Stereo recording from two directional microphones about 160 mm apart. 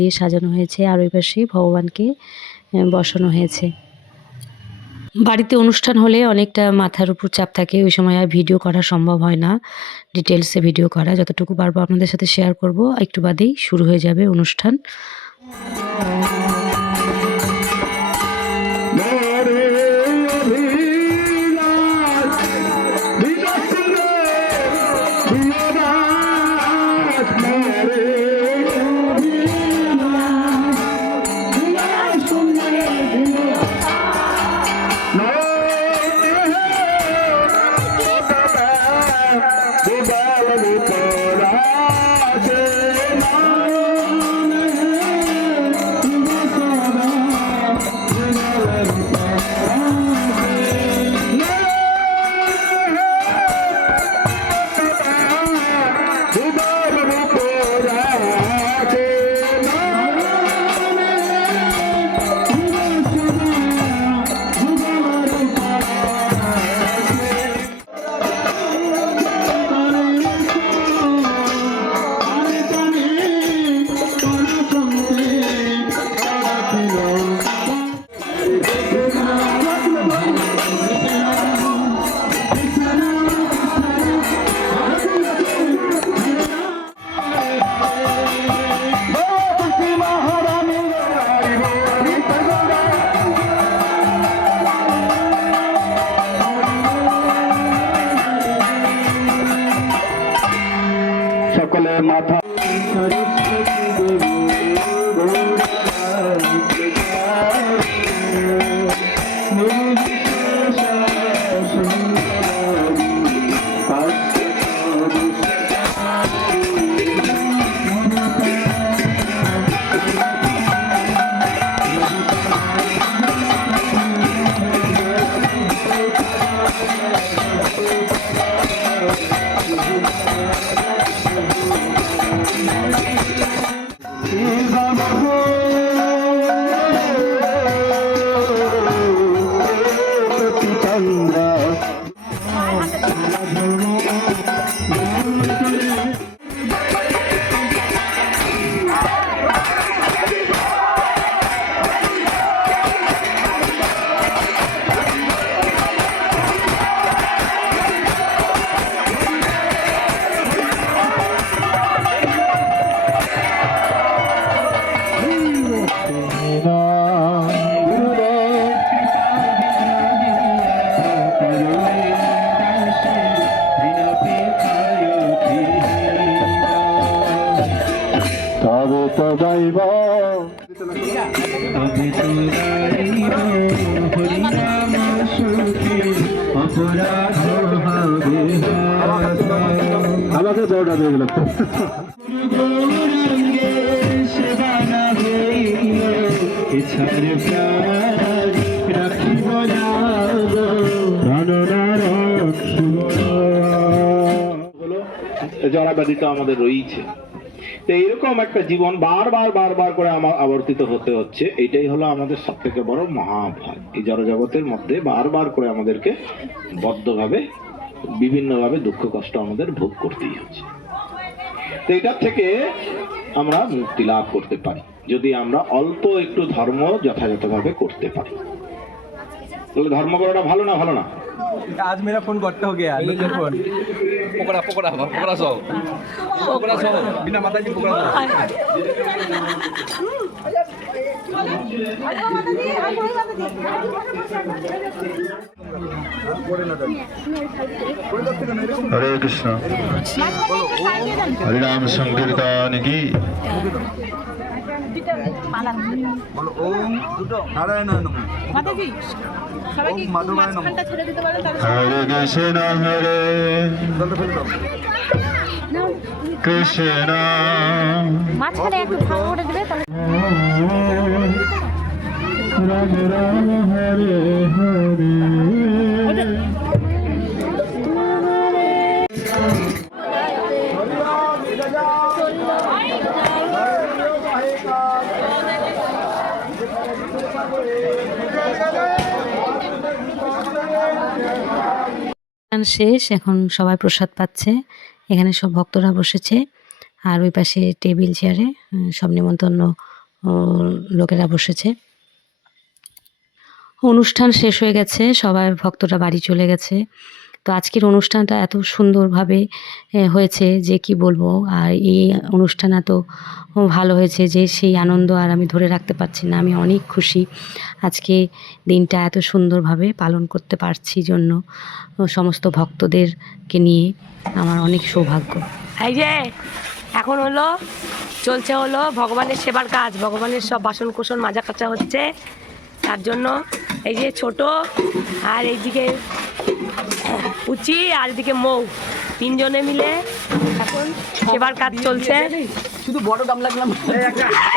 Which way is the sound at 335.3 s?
20° left (ahead or behind).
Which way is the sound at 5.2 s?
45° left (ahead or behind).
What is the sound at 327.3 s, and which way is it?
Speech, 5° left (ahead or behind).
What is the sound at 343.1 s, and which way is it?
Speech, 30° left (ahead or behind).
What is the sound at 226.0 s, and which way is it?
Speech, 50° left (ahead or behind).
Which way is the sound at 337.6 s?
10° left (ahead or behind).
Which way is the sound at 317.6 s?
30° left (ahead or behind).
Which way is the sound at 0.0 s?
40° left (ahead or behind).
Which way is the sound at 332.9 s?
10° left (ahead or behind).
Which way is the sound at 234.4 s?
40° right (ahead or behind).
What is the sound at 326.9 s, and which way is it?
Speech, 20° left (ahead or behind).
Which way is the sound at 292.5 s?
40° left (ahead or behind).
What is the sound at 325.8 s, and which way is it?
Speech, 5° right (ahead or behind).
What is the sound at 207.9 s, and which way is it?
Speech, 55° left (ahead or behind).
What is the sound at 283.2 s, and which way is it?
Chatter, 45° left (ahead or behind).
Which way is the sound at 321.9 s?
30° left (ahead or behind).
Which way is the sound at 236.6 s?
90° right.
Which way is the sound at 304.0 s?
30° left (ahead or behind).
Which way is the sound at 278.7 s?
45° left (ahead or behind).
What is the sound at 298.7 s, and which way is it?
A woman's voice, 35° left (ahead or behind).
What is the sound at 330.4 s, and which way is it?
Speech, centre (ahead or behind).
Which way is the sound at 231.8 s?
15° left (ahead or behind).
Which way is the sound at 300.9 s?
45° left (ahead or behind).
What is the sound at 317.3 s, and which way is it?
Speech, 10° left (ahead or behind).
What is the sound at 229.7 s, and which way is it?
A man's voice, 65° left (ahead or behind).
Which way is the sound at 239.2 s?
5° right (ahead or behind).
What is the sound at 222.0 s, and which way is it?
Speech, 60° left (ahead or behind).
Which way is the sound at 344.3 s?
15° left (ahead or behind).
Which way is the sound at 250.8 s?
25° left (ahead or behind).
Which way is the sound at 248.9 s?
20° right (ahead or behind).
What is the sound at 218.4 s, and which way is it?
Speech, 50° left (ahead or behind).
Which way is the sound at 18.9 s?
55° left (ahead or behind).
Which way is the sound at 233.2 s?
10° right (ahead or behind).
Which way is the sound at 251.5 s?
25° right (ahead or behind).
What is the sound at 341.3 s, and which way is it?
Speech, 10° left (ahead or behind).